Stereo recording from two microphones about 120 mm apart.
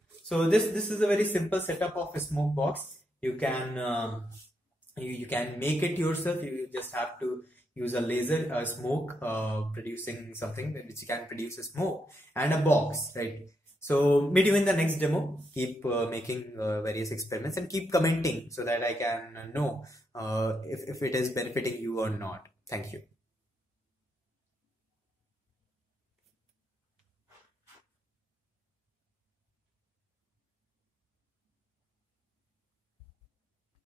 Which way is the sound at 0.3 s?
10° left (ahead or behind).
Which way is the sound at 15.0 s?
15° left (ahead or behind).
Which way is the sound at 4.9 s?
15° left (ahead or behind).